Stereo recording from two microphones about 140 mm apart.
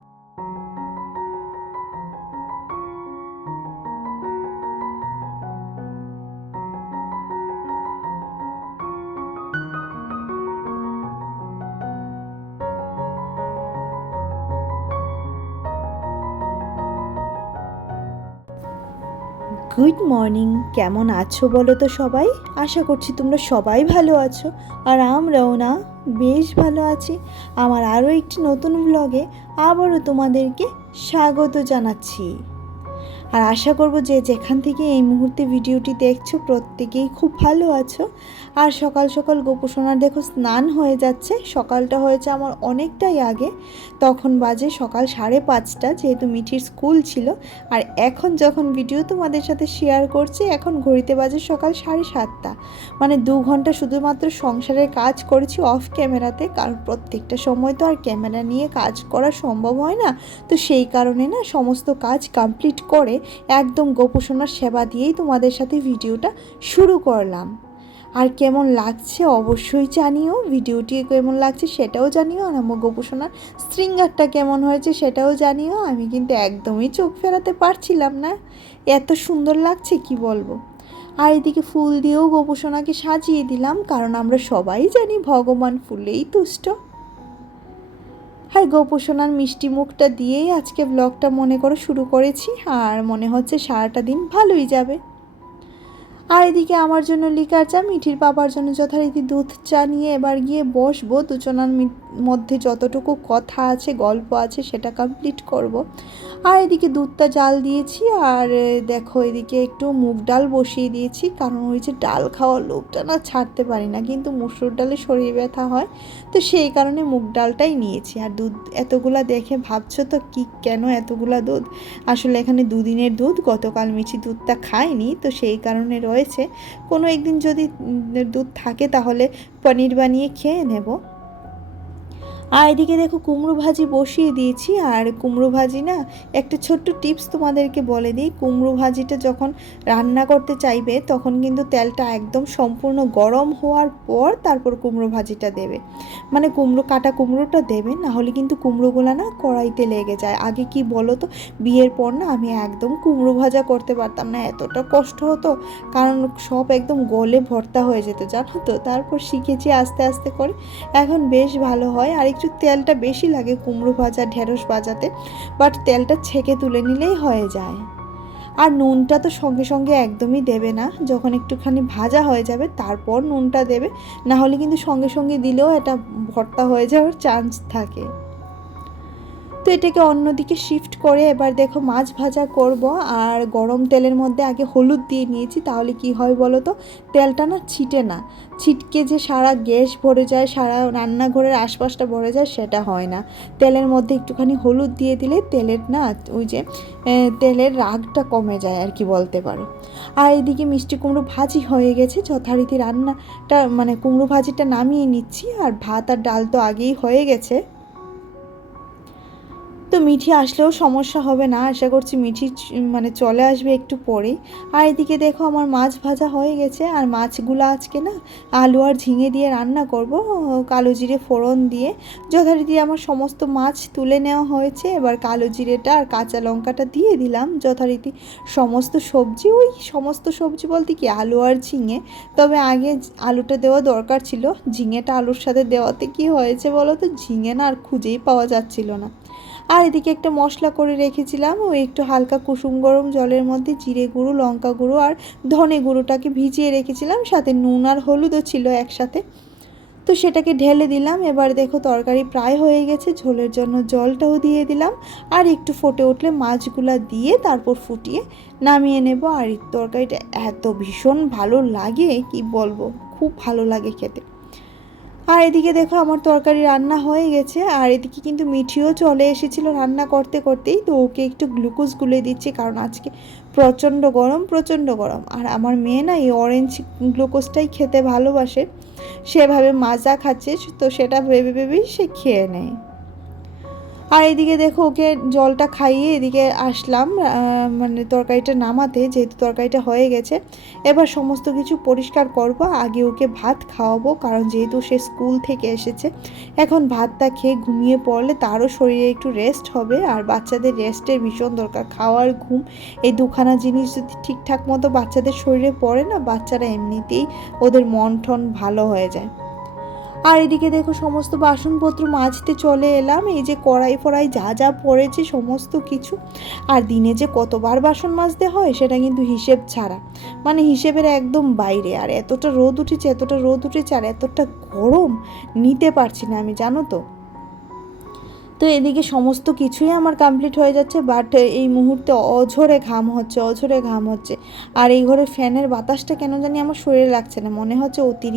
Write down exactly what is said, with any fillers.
Good morning, কেমন আছো বলো তো সবাই? আশা করছি তোমরা সবাই ভালো আছো, আর আমরাও না বেশ ভালো আছি। আমার আরও একটি নতুন ব্লগে আবারও তোমাদেরকে স্বাগত জানাচ্ছি। আর আশা করব যে যেখান থেকে এই মুহূর্তে ভিডিওটি দেখছো প্রত্যেকেই খুব ভালো আছো। আর সকাল সকাল গোপুসোনার দেখো স্নান হয়ে যাচ্ছে। সকালটা হয়েছে আমার অনেকটাই আগে, তখন বাজে সকাল সাড়ে পাঁচটা, যেহেতু মিঠির স্কুল ছিল। আর এখন যখন ভিডিও তোমাদের সাথে শেয়ার করছি, এখন ঘড়িতে বাজে সকাল সাড়ে সাতটা। মানে দু ঘন্টা শুধুমাত্র সংসারের কাজ করেছি অফ ক্যামেরাতে, কারণ প্রত্যেকটা সময় তো আর ক্যামেরা নিয়ে কাজ করা সম্ভব হয় না। তো সেই কারণে না সমস্ত কাজ কমপ্লিট করে একদম গোপুসোনার সেবা দিয়েই তোমাদের সাথে ভিডিওটা শুরু করলাম। আর কেমন লাগছে অবশ্যই জানিও, ভিডিওটি কেমন লাগছে সেটাও জানিও, আর আমার গোপুসোনার শৃঙ্গারটা কেমন হয়েছে সেটাও জানিও। আমি কিন্তু একদমই চোখ ফেরাতে পারছিলাম না, এত সুন্দর লাগছে কি বলবো। আর এদিকে ফুল দিয়েও গোপুসোনাকে সাজিয়ে দিলাম, কারণ আমরা সবাই জানি ভগবান ফুলেই তুষ্ট। আর গোপুসোনার মিষ্টি মুখটা দিয়েই আজকে ব্লগটা মনে করে শুরু করেছি, আর মনে হচ্ছে সারাটা দিন ভালোই যাবে। আর এদিকে আমার জন্য লিকার চা, মিঠির পাপার জন্য যথারীতি দুধ চা নিয়ে এবার গিয়ে বসবো। দুজনার মধ্যে যতটুকু কথা আছে গল্প আছে সেটা কমপ্লিট করব। আর এদিকে দুধটা জাল দিয়েছি, আর দেখো এদিকে একটু মুগ ডাল বসিয়ে দিয়েছি, কারণ ওই যে ডাল খাওয়ার লোভটা না ছাড়তে পারি না, কিন্তু মুসুর ডালে শরীর ব্যথা হয়, তো সেই কারণে মুগ ডালটাই নিয়েছি। আর দুধ এতগুলা দেখে ভাবছো তো কি কেন এতগুলা দুধ? আসলে এখানে দুদিনের দুধ, গতকাল মিঠি দুধটা খায়নি, তো সেই কারণে রয়েছে। কোনো একদিন যদি দুধ থাকে তাহলে পনির বানিয়ে খেয়ে নেব। আর এদিকে দেখো কুমড়ো ভাজি বসিয়ে দিয়েছি। আর কুমড়ো ভাজি না একটা ছোট্ট টিপস তোমাদেরকে বলে দিই, কুমড়ো ভাজিটা যখন রান্না করতে চাইবে তখন কিন্তু তেলটা একদম সম্পূর্ণ গরম হওয়ার পর তারপর কুমড়ো ভাজিটা দেবে, মানে কুমড়ো কাটা কুমড়োটা দেবে, না হলে কিন্তু কুমড়োগুলো না কড়াইতে লেগে যায়। আগে কি বলো তো, বিয়ের পর না আমি একদম কুমড়ো ভাজা করতে পারতাম না, এতটা কষ্ট হতো, কারণ সব একদম গলে ভর্তা হয়ে যেত জানো তো। তারপর শিখেছি আস্তে আস্তে করে, এখন বেশ ভালো হয়। আর একটু তেলটা বেশি লাগে কুমড়ো ভাজা ঢেঁড়স ভাজাতে, বাট তেলটা ছেঁকে তুলে নিলেই হয়ে যায়। আর নুনটা তো সঙ্গে সঙ্গে একদমই দেবে না, যখন একটুখানি ভাজা হয়ে যাবে তারপর নুনটা দেবে, না হলে কিন্তু সঙ্গে সঙ্গে দিলেও এটা ভর্তা হয়ে যাওয়ার চান্স থাকে। তো এটাকে অন্যদিকে শিফট করে এবার দেখো মাছ ভাজা করব। আর গরম তেলের মধ্যে আগে হলুদ দিয়ে নিয়েছি, তাহলে কি হয় বলো তো, তেলটা না ছিটে না, ছিটকে যে সারা গ্যাস ভরে যায়, সারা রান্নাঘরের আশপাশটা ভরে যায়, সেটা হয় না। তেলের মধ্যে একটুখানি হলুদ দিয়ে দিলে তেলের না ওই যে তেলের রাগটা কমে যায় আর কি বলতে পারো। আর এইদিকে মিষ্টি কুমড়ো ভাজি হয়ে গেছে, যথারীতি রান্নাটা মানে কুমড়ো ভাজিটা নামিয়ে নিচ্ছি। আর ভাত আর ডাল তো আগেই হয়ে গেছে। তো মিঠি আসলেও সমস্যা হবে না, আশা করছি মিঠি মানে চলে আসবে একটু পরেই। আর এদিকে দেখো আমার মাছ ভাজা হয়ে গেছে। আর মাছগুলো আজকে না আলু আর ঝিঙে দিয়ে রান্না করব, কালো জিরে ফোড়ন দিয়ে। যথারীতি আমার সমস্ত মাছ তুলে নেওয়া হয়েছে, এবার কালো জিরেটা আর কাঁচা লঙ্কাটা দিয়ে দিলাম। যথারীতি সমস্ত সবজি, ওই সমস্ত সবজি বলতে কি আলু আর ঝিঙে, তবে আগে আলুটা দেওয়া দরকার ছিল, ঝিঙেটা আলুর সাথে দেওয়াতে কি হয়েছে বলো তো, ঝিঙে না আর খুঁজেই পাওয়া যাচ্ছিল না। আর এদিকে একটা মশলা করে রেখেছিলাম, ওই একটু হালকা কুসুম গরম জলের মধ্যে জিরে গুঁড়ো, লঙ্কা গুঁড়ো আর ধনে গুঁড়োটাকে ভিজিয়ে রেখেছিলাম, সাথে নুন আর হলুদও ছিল একসাথে। তো সেটাকে ঢেলে দিলাম। এবার দেখো তরকারি প্রায় হয়ে গেছে, ঝোলের জন্য জলটাও দিয়ে দিলাম। আর একটু ফুটে উঠলে মাছগুলা দিয়ে তারপর ফুটিয়ে নামিয়ে নেব। আর এই তরকারিটা এত ভীষণ ভালো লাগে কি বলবো, খুব ভালো লাগে খেতে। আর এদিকে দেখো আমার তরকারি রান্না হয়ে গেছে। আর এদিকে কিন্তু মিঠিও চলে এসেছিলো রান্না করতে করতেই, তো ওকে একটু গ্লুকোজ গুলে দিচ্ছি, কারণ আজকে প্রচণ্ড গরম প্রচণ্ড গরম। আর আমার মেয়ে না এই অরেঞ্জ গ্লুকোজটাই খেতে ভালোবাসে, সেভাবে মাজা খাচ্ছে, তো সেটা ভেবে ভেবেই সে খেয়ে নেয়। আর এদিকে দেখো ওকে জলটা খাইয়ে এদিকে আসলাম মানে তরকারিটা নামাতে, যেহেতু তরকারিটা হয়ে গেছে। এবার সমস্ত কিছু পরিষ্কার করব, আগে ওকে ভাত খাওয়াবো, কারণ যেহেতু সে স্কুল থেকে এসেছে, এখন ভাতটা খেয়ে ঘুমিয়ে পড়লে তারও শরীরে একটু রেস্ট হবে। আর বাচ্চাদের রেস্টের ভীষণ দরকার, খাওয়ার ঘুম এই দুখানা জিনিস যদি ঠিকঠাক মতো বাচ্চাদের শরীরে পড়ে না, বাচ্চারা এমনিতেই ওদের মন টন ভালো হয়ে যায়। আর এদিকে দেখো সমস্ত বাসনপত্র মাজতে চলে এলাম, এই যে কড়াই ফড়াই যা যা পড়েছে সমস্ত কিছু। আর দিনে যে কতবার বাসন মাজতে হয় সেটা কিন্তু হিসেব ছাড়া, মানে হিসেবের একদম বাইরে। আর এতটা রোদ উঠেছে এতটা রোদ উঠেছে আর এতটা গরম নিতে পারছি না আমি, জানো তো। তো এদিকে সমস্ত কিছুই আমার কমপ্লিট হয়ে যাচ্ছে, বাট এই মুহূর্তে অঝরে ঘাম হচ্ছে অঝরে ঘাম হচ্ছে আর এই ঘরে ফ্যানের বাতাসটা কেন জানি আমার শরীরে লাগছে না, মনে হচ্ছে অতিরিক্ত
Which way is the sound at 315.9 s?
45° right (ahead or behind).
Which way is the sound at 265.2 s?
45° right (ahead or behind).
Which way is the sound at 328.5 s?
35° right (ahead or behind).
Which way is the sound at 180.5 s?
45° right (ahead or behind).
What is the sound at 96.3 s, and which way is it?
A woman's voice, 35° right (ahead or behind).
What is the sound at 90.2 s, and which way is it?
A woman's voice, 35° right (ahead or behind).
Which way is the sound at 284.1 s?
45° right (ahead or behind).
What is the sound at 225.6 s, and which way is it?
A woman's voice, 45° right (ahead or behind).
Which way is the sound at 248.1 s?
45° right (ahead or behind).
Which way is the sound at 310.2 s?
35° right (ahead or behind).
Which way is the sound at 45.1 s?
45° right (ahead or behind).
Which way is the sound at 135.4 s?
50° right (ahead or behind).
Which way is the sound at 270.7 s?
45° right (ahead or behind).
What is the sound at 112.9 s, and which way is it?
A woman's voice, 40° right (ahead or behind).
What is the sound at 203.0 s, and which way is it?
A woman's voice, 40° right (ahead or behind).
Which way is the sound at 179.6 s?
45° right (ahead or behind).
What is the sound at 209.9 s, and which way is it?
A woman's voice, 45° right (ahead or behind).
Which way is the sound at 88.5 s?
30° right (ahead or behind).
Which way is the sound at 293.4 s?
50° right (ahead or behind).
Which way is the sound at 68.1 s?
35° right (ahead or behind).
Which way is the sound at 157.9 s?
45° right (ahead or behind).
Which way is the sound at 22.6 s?
45° right (ahead or behind).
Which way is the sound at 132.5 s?
45° right (ahead or behind).